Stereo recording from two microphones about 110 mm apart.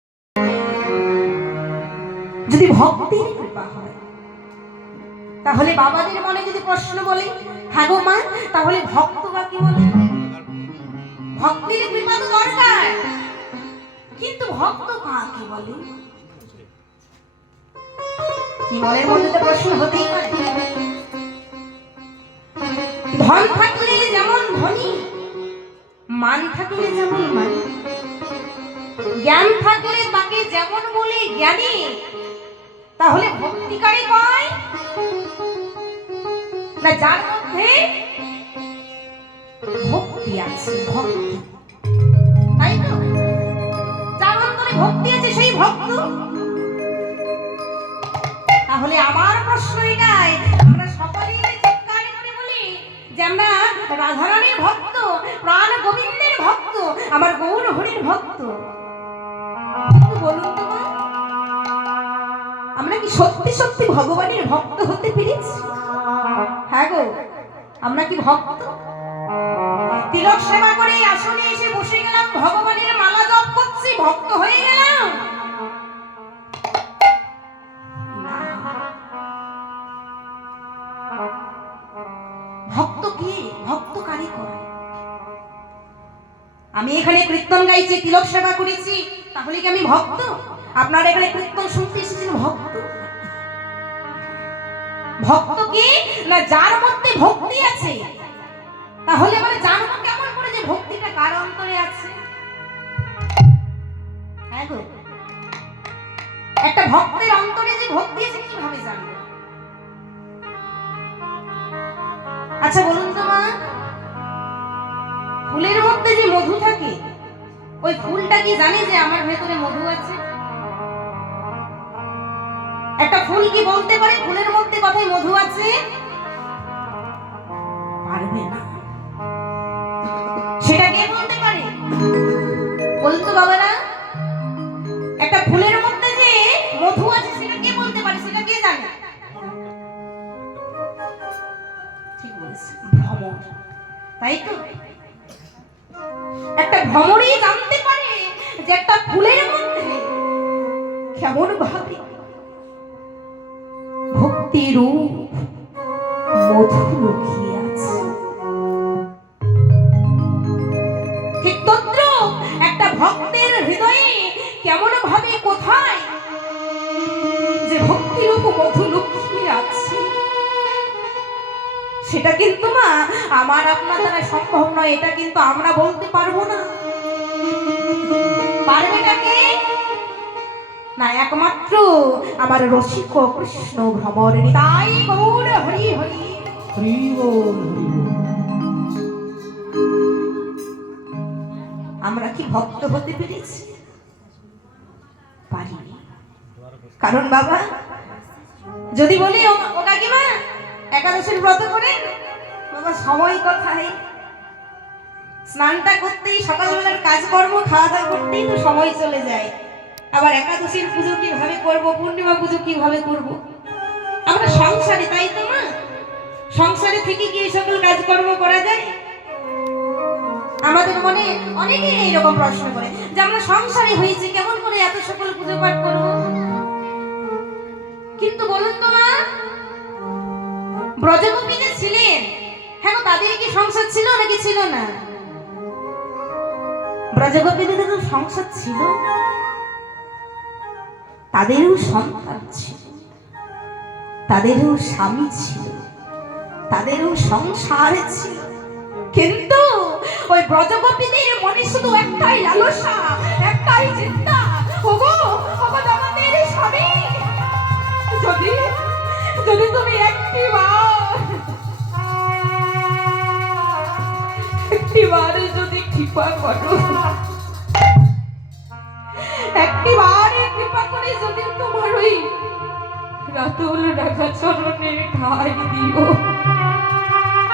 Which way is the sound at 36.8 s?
35° right (ahead or behind).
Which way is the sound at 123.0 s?
30° right (ahead or behind).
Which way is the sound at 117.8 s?
35° right (ahead or behind).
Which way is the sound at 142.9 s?
35° right (ahead or behind).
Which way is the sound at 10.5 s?
25° right (ahead or behind).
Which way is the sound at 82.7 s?
35° right (ahead or behind).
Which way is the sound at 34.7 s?
35° right (ahead or behind).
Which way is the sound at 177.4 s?
35° right (ahead or behind).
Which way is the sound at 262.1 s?
40° right (ahead or behind).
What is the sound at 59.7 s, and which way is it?
Music, 30° right (ahead or behind).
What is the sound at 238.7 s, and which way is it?
Music, 35° right (ahead or behind).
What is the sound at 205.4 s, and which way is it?
A woman's voice, 35° right (ahead or behind).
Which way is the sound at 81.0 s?
35° right (ahead or behind).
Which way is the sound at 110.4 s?
35° right (ahead or behind).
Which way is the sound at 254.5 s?
35° right (ahead or behind).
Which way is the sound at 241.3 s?
35° right (ahead or behind).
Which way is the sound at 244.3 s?
30° right (ahead or behind).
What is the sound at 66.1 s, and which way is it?
Music, 30° right (ahead or behind).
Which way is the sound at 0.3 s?
30° right (ahead or behind).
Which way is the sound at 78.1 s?
35° right (ahead or behind).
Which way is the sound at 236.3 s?
35° right (ahead or behind).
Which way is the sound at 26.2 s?
30° right (ahead or behind).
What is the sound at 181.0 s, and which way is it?
Speech, 35° right (ahead or behind).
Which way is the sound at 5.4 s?
30° right (ahead or behind).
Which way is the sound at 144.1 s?
35° right (ahead or behind).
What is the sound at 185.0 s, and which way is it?
Music, 35° right (ahead or behind).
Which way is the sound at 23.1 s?
30° right (ahead or behind).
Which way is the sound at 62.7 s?
35° right (ahead or behind).